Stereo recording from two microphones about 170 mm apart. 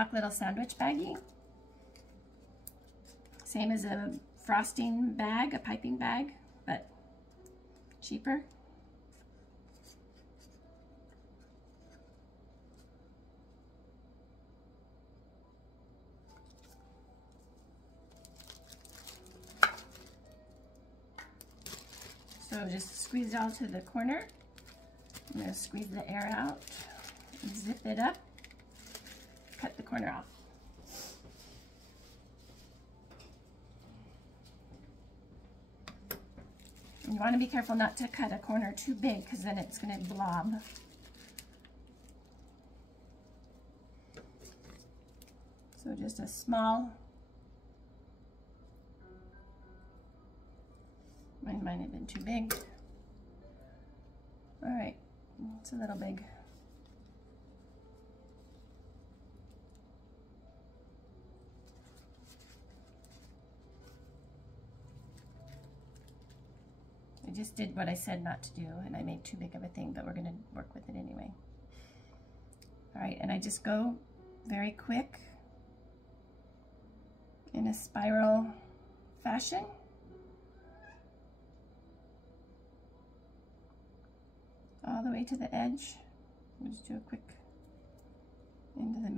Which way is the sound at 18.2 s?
20° left (ahead or behind).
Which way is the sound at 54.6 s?
15° left (ahead or behind).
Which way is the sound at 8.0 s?
15° left (ahead or behind).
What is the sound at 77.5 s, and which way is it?
Speech, 15° left (ahead or behind).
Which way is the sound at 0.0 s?
15° left (ahead or behind).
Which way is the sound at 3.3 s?
15° left (ahead or behind).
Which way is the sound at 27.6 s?
15° left (ahead or behind).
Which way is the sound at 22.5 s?
15° left (ahead or behind).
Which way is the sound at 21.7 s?
25° left (ahead or behind).